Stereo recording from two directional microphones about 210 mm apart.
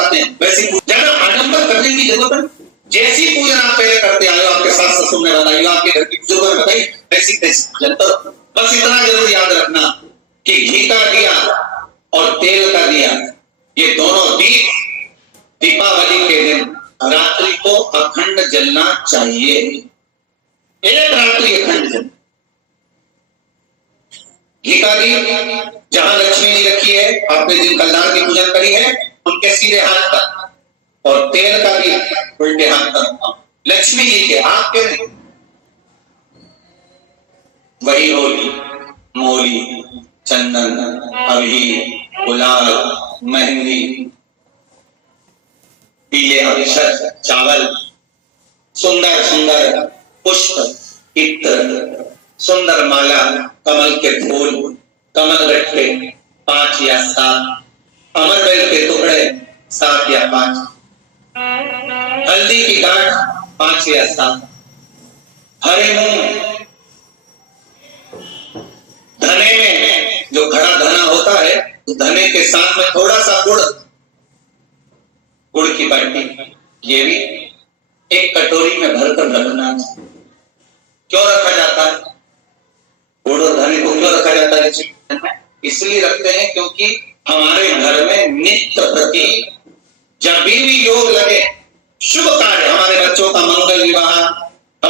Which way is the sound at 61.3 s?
45° right (ahead or behind).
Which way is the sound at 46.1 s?
45° right (ahead or behind).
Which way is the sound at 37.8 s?
45° right (ahead or behind).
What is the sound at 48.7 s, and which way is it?
Speech, 40° right (ahead or behind).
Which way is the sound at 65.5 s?
45° right (ahead or behind).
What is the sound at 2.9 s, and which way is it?
A man's voice, 40° right (ahead or behind).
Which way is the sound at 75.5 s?
45° right (ahead or behind).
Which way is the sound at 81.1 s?
45° right (ahead or behind).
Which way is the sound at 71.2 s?
45° right (ahead or behind).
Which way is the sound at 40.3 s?
45° right (ahead or behind).